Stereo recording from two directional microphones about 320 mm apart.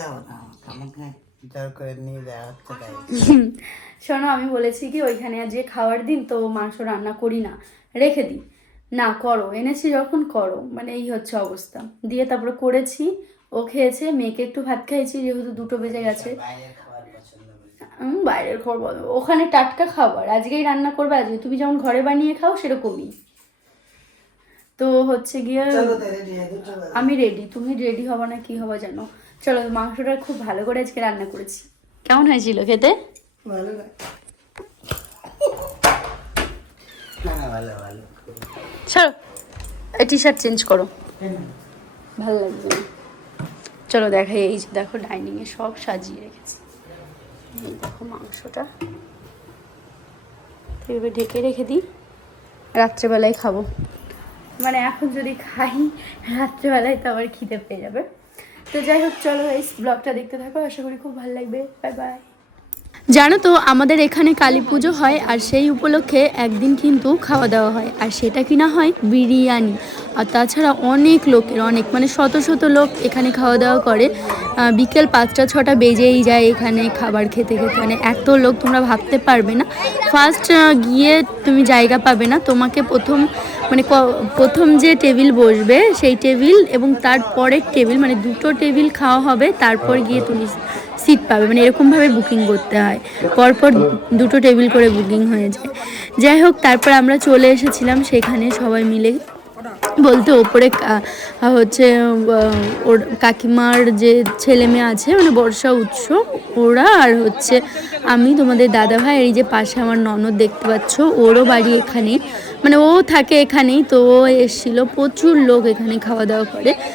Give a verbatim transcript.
আমাকে করে নিয়ে যাওয়া শোনো, আমি বলেছি কি ওইখানে যে খাওয়ার দিন তো মাংস রান্না করি না, রেখে দিই। না করো, এনেছি যখন করো, মানে এই হচ্ছে অবস্থা। দিয়ে তারপরে করেছি, ও খেয়েছে, মেয়েকে একটু ভাত খাইছি যেহেতু দুটো বেজে গেছে। বাইরের খাবার ওখানে টাটকা খাবার, আজকেই রান্না করবে, আজকে তুমি যেমন ঘরে বানিয়ে খাও সেরকমই। তো হচ্ছে গিয়ে আমি রেডি, তুমি রেডি হবা না কি হবা জানো। চলো, মাংসটা খুব ভালো করে আজকে রান্না করেছি। কেমন হয়েছিল খেতে? ভালো ভালো ভালো। চলো এই টি শার্ট চেঞ্জ করো, ভালো লাগবে না। চলো দেখাই, এই যে দেখো ডাইনিংয়ে সব সাজিয়ে রেখেছি। এই দেখো মাংসটা এভাবে ঢেকে রেখে দিই, রাত্রেবেলায় খাবো। মানে এখন যদি খাই রাত্রেবেলায় তো আবার খিদে পেয়ে যাবে। তো যাই হোক, চলো এই ব্লগটা দেখতে থাকো, আশা করি খুব ভালো লাগবে। Bye bye. জানো তো আমাদের এখানে কালী পুজো হয়, আর সেই উপলক্ষে একদিন কিন্তু খাওয়া দাওয়া হয়, আর সেটা কিনা হয় বিরিয়ানি। আর তাছাড়া অনেক লোকের, অনেক মানে শত শত লোক এখানে খাওয়া দাওয়া করে। বিকেল পাঁচটা ছটা বেজেই যায় এখানে খাবার খেতে খেতে, মানে এত লোক তোমরা ভাবতে পারবে না। ফার্স্ট গিয়ে তুমি জায়গা পাবে না, তোমাকে প্রথম মানে প্রথম যে টেবিল বসবে সেই টেবিল এবং তারপরের টেবিল, মানে দুটো টেবিল খাওয়া হবে, তারপর গিয়ে তুমি সিট পাবে। মানে এরকমভাবে বুকিং করতে হয়, পরপর দুটো টেবিল করে বুকিং হয়ে যায়। যাই হোক, তারপর আমরা চলে এসেছিলাম সেখানে সবাই মিলে। বলতে ওপরে হচ্ছে ওর কাকিমার যে ছেলে মেয়ে আছে, মানে বর্ষা উৎস, ওরা আর হচ্ছে আমি, তোমাদের দাদা ভাই, এই যে পাশে আমার ননদ দেখতে পাচ্ছ, ওরও বাড়ি এখানেই, মানে ও থাকে এখানেই। তো ও এসেছিলো, প্রচুর লোক এখানে খাওয়া দাওয়া করে।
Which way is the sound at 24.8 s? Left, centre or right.
Centre.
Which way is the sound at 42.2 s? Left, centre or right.
Centre.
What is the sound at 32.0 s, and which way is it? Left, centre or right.
A woman's voice, left.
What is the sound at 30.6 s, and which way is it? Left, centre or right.
A woman's voice, centre.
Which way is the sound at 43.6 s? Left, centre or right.
Centre.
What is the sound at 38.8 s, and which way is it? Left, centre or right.
A woman's voice, centre.